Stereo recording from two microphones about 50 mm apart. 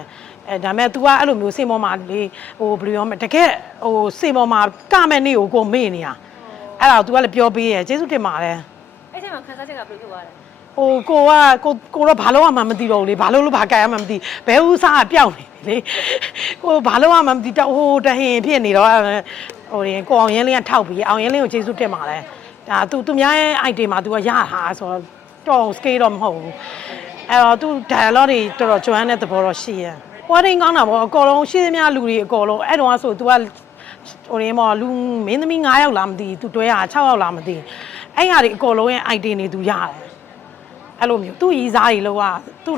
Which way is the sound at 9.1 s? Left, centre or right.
Left.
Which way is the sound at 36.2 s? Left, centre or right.
Left.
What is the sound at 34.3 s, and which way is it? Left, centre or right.
A woman's voice, centre.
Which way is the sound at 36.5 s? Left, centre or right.
Left.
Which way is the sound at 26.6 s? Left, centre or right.
Centre.